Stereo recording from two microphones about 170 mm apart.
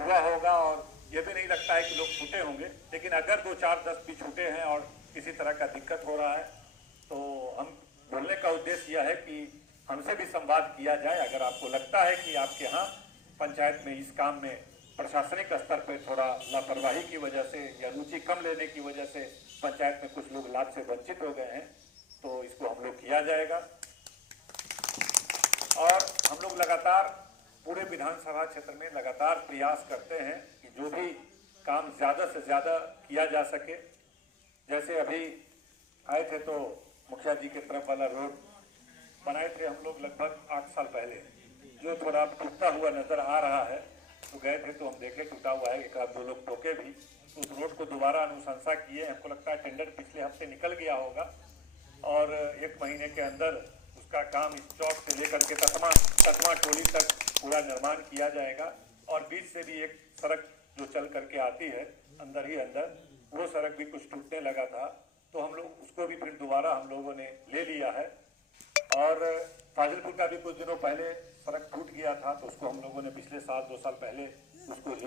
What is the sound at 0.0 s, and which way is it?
A man's voice, 40° right (ahead or behind).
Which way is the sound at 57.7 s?
40° right (ahead or behind).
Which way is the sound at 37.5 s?
30° right (ahead or behind).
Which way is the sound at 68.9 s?
35° right (ahead or behind).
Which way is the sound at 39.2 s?
50° right (ahead or behind).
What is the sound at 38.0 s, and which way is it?
A man's voice, 40° right (ahead or behind).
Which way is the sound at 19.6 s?
40° right (ahead or behind).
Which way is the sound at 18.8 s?
45° right (ahead or behind).